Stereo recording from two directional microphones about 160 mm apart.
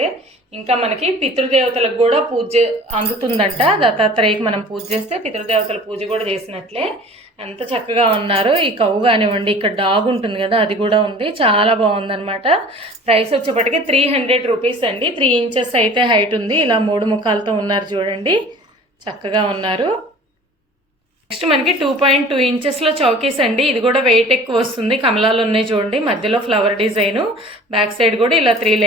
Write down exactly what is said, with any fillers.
ఇంకా మనకి పితృదేవతలకు కూడా పూజ అందుతుందంట. దత్తాత్రేయకి మనం పూజ చేస్తే పితృదేవతల పూజ కూడా చేసినట్లే. ఎంత చక్కగా ఉన్నారు. ఈ కవ్వు కానివ్వండి, ఇక్కడ డాగ్ ఉంటుంది కదా అది కూడా ఉంది, చాలా బాగుందనమాట. ప్రైస్ వచ్చేప్పటికి త్రీ హండ్రెడ్ రూపీస్ అండి. త్రీ ఇంచెస్ అయితే హైట్ ఉంది. ఇలా మూడు ముఖాలతో ఉన్నారు చూడండి, చక్కగా ఉన్నారు. నెక్స్ట్ మనకి టూ పాయింట్ టూ ఇంచెస్లో చౌకీస్ అండి. ఇది కూడా వెయిట్ ఎక్కువ వస్తుంది. కమలాలు ఉన్నాయి చూడండి, మధ్యలో ఫ్లవర్ డిజైన్, బ్యాక్ సైడ్ కూడా ఇలా త్రీ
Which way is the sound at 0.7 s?
40° right (ahead or behind).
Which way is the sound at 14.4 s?
35° right (ahead or behind).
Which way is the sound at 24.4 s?
30° right (ahead or behind).